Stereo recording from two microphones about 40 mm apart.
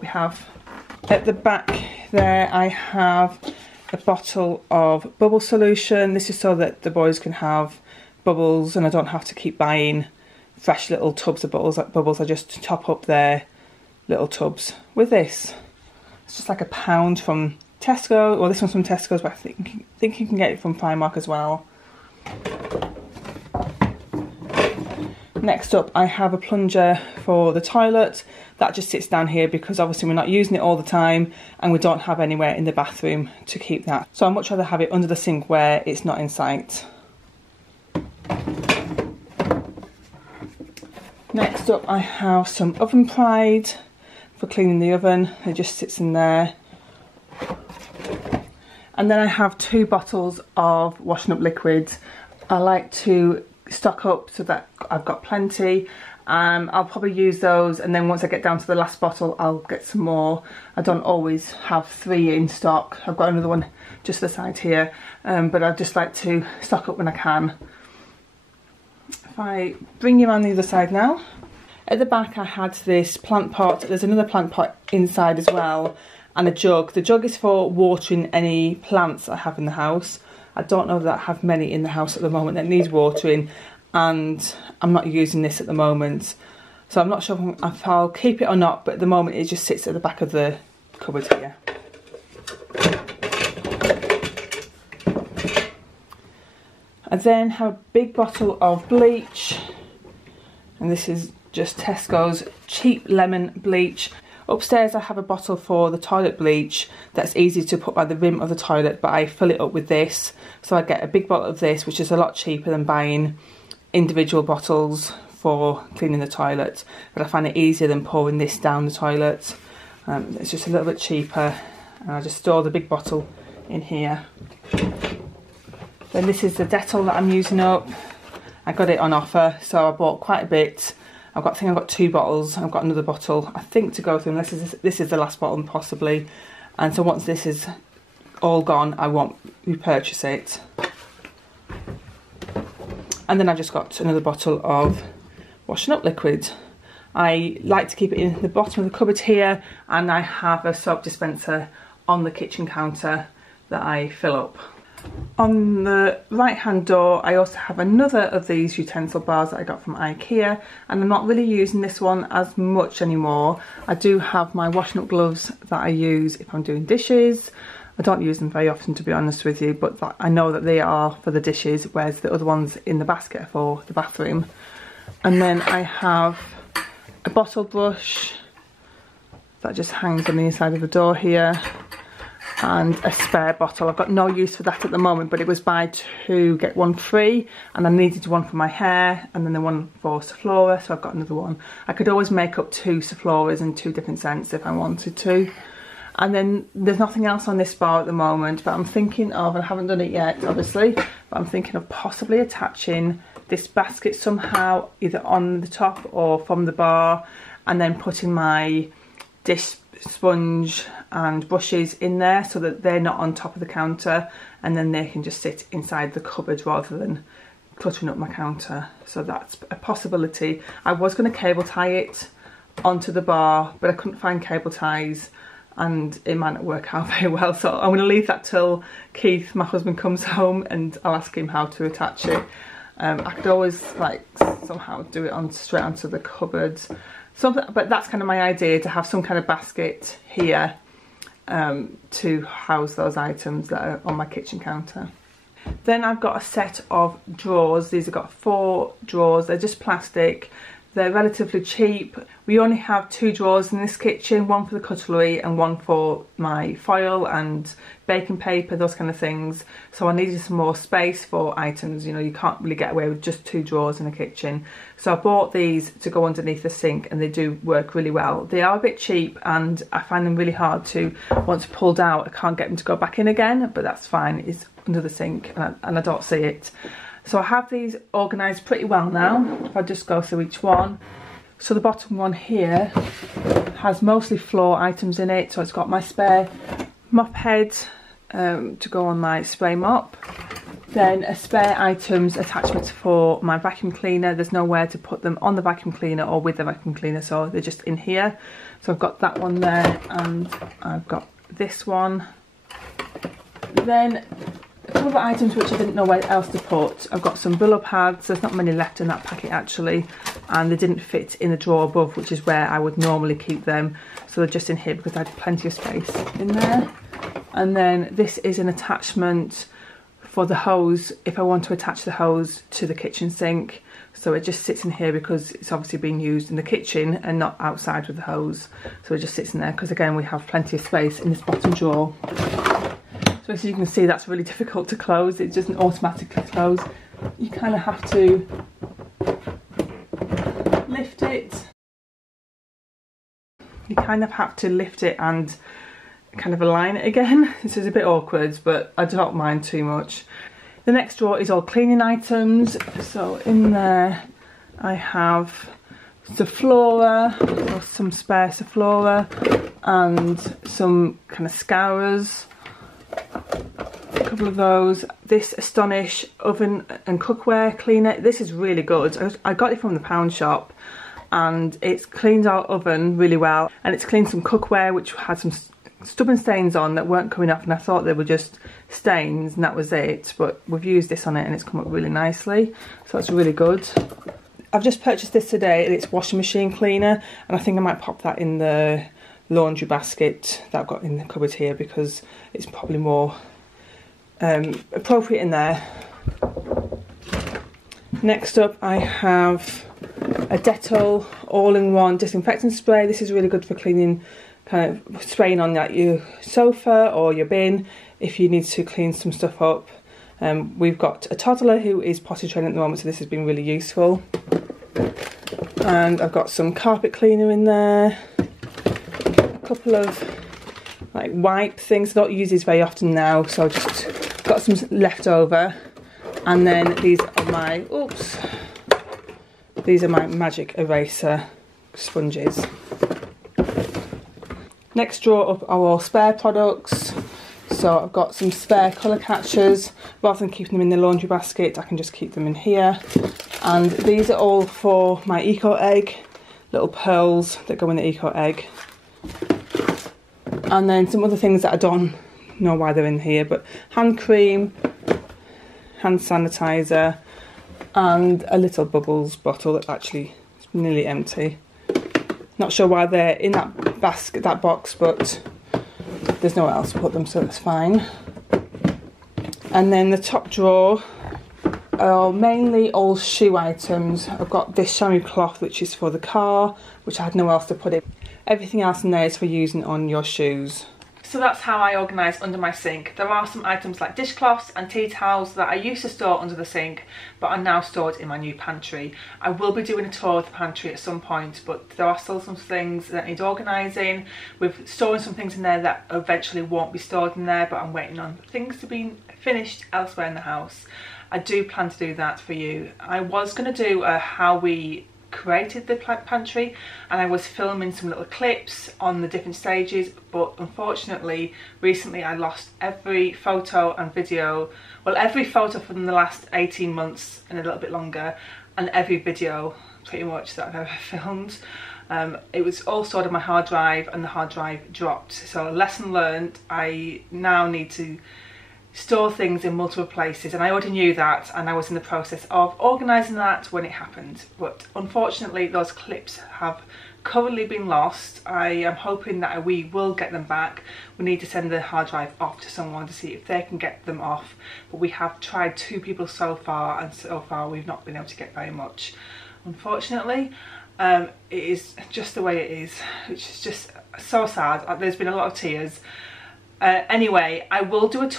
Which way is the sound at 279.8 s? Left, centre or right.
Left.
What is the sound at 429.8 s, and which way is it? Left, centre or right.
Speech, centre.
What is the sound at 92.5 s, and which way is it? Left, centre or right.
Drawer open or close, centre.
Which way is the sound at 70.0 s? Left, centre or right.
Left.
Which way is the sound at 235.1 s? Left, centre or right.
Left.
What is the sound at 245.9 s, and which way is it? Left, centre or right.
Speech, left.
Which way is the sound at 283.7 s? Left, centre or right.
Centre.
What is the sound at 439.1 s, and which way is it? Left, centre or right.
Speech, centre.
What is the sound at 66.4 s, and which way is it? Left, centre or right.
Speech, left.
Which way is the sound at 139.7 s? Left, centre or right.
Right.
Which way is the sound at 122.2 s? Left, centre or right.
Centre.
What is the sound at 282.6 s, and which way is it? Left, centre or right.
Speech, centre.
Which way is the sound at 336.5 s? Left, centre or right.
Centre.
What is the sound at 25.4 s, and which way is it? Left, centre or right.
Speech, left.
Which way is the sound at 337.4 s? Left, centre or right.
Centre.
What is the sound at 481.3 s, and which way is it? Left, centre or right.
Speech, centre.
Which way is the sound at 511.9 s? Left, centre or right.
Centre.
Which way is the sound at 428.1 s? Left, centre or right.
Centre.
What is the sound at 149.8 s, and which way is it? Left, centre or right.
Speech, right.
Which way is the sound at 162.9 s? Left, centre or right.
Left.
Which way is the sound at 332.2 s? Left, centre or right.
Centre.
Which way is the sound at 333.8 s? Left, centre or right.
Left.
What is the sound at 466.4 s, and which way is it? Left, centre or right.
Speech, centre.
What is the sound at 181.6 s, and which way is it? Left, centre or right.
Mechanisms, centre.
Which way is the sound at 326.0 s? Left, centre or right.
Left.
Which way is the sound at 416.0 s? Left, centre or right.
Centre.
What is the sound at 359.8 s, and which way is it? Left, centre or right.
Speech, centre.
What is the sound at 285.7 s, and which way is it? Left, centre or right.
Speech, centre.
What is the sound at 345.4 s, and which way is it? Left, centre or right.
Speech, left.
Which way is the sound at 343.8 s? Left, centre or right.
Left.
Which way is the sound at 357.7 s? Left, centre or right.
Left.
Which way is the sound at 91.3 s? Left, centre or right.
Centre.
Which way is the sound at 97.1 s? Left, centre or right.
Right.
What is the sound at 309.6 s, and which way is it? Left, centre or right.
Speech, left.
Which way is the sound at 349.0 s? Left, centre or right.
Left.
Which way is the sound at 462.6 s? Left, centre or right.
Centre.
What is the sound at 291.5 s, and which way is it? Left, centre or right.
Speech, centre.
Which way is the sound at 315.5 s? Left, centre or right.
Left.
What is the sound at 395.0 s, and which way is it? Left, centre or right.
Speech, left.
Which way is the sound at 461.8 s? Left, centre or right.
Centre.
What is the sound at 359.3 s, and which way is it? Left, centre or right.
Speech, centre.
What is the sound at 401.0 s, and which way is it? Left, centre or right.
Speech, centre.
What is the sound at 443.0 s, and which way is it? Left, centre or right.
Speech, centre.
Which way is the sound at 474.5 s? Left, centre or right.
Left.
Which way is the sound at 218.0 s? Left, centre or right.
Centre.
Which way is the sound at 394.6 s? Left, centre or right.
Centre.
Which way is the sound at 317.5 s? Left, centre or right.
Centre.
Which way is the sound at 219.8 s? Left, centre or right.
Left.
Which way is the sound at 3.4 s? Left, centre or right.
Centre.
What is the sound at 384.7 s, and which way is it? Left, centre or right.
Speech, centre.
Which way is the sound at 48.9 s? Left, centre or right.
Left.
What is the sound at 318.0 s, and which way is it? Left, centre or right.
Speech, left.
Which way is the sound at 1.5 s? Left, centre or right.
Centre.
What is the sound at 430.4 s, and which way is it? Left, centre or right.
Speech, centre.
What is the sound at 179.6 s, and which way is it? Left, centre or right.
Speech, left.